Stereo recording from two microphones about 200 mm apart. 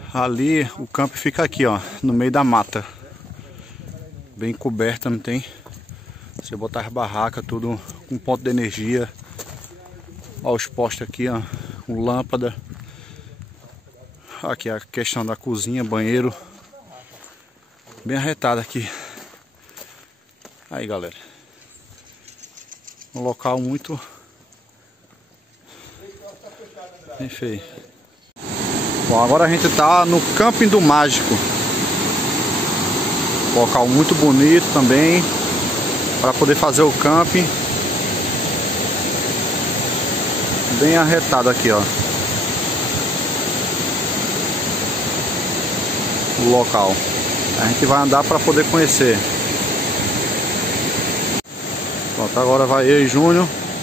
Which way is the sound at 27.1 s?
5° left (ahead or behind).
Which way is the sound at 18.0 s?
5° left (ahead or behind).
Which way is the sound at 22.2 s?
40° right (ahead or behind).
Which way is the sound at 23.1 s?
5° left (ahead or behind).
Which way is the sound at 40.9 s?
5° right (ahead or behind).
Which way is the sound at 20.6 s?
5° left (ahead or behind).